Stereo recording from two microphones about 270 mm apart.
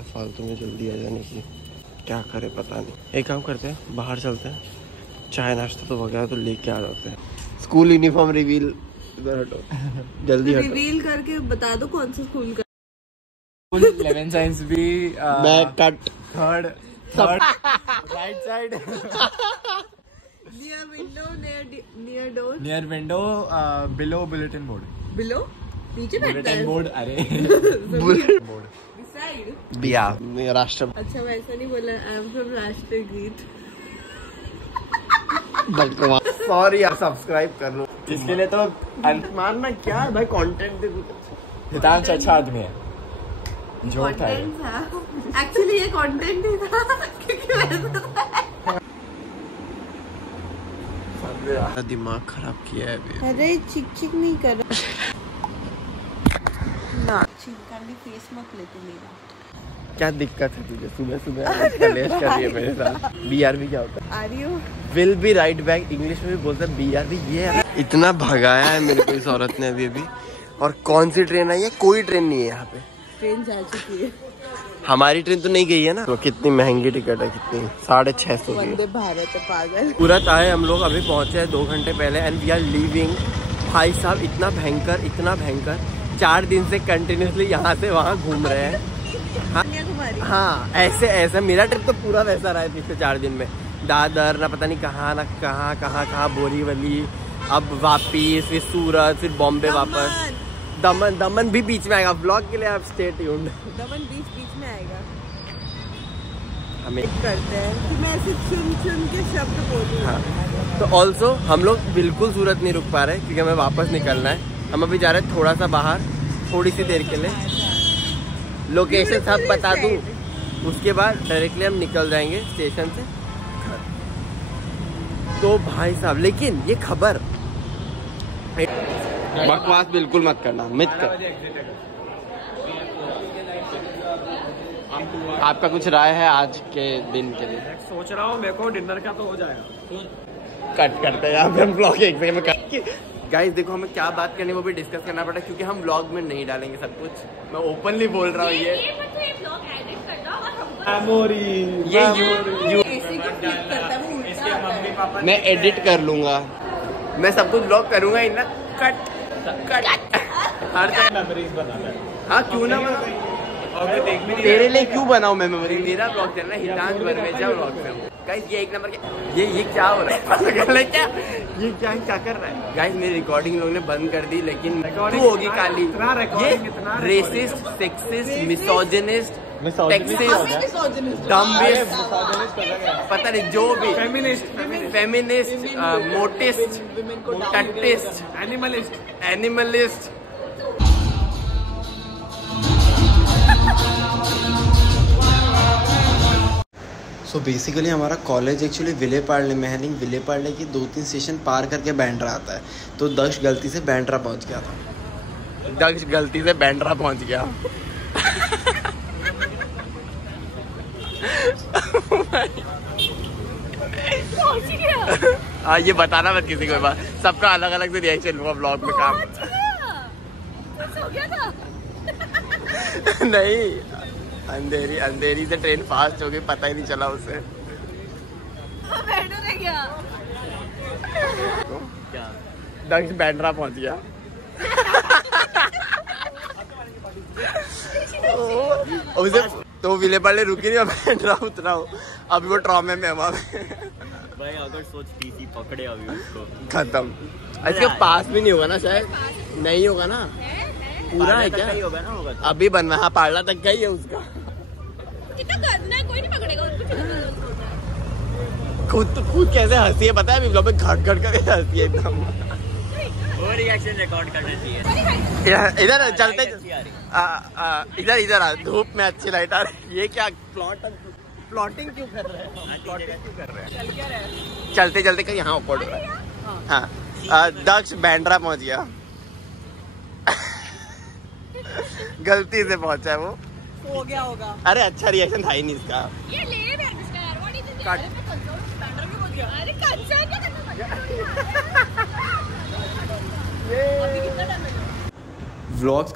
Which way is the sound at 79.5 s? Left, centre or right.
Left.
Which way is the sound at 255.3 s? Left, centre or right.
Left.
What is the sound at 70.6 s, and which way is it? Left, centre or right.
Speech, centre.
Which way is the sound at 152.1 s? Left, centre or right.
Centre.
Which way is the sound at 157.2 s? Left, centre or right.
Centre.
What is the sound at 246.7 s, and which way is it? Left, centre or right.
A man's voice, centre.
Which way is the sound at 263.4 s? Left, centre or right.
Right.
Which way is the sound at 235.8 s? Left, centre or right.
Centre.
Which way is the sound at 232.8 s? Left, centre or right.
Centre.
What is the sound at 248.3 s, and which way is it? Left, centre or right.
Speech, centre.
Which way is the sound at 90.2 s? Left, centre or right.
Centre.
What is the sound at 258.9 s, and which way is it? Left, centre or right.
Speech, centre.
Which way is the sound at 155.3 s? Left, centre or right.
Centre.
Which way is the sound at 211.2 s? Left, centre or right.
Centre.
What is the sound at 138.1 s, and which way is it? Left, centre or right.
Speech, centre.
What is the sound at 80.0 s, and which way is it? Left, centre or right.
Speech, centre.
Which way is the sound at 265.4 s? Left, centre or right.
Centre.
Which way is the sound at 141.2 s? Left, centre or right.
Centre.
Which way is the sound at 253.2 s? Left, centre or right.
Centre.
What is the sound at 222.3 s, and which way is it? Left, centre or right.
Fowl, centre.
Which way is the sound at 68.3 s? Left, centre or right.
Centre.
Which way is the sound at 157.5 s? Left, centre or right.
Centre.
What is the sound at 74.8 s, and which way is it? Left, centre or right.
Speech, centre.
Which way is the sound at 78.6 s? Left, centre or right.
Centre.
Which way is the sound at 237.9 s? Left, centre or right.
Left.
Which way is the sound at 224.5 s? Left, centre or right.
Centre.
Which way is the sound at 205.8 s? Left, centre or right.
Centre.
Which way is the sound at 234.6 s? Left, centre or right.
Centre.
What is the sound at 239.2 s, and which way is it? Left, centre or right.
A man's voice, centre.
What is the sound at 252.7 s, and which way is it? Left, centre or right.
Speech, centre.